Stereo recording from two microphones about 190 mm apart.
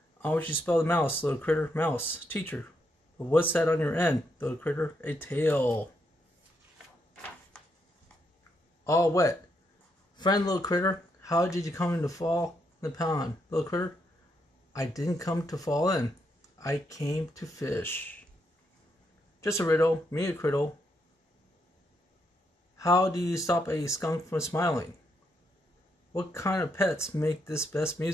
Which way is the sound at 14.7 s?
20° left (ahead or behind).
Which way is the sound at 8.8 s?
15° left (ahead or behind).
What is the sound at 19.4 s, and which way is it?
Speech, 15° left (ahead or behind).